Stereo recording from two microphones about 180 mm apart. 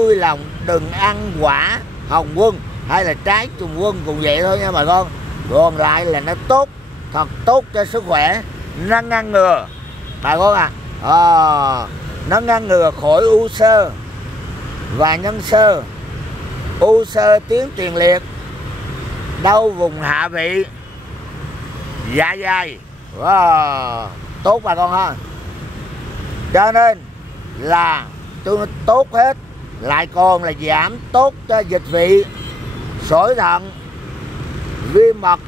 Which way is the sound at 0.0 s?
20° right (ahead or behind).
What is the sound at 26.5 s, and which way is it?
Speech, 15° right (ahead or behind).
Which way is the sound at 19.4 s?
25° right (ahead or behind).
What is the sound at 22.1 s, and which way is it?
Speech, 10° right (ahead or behind).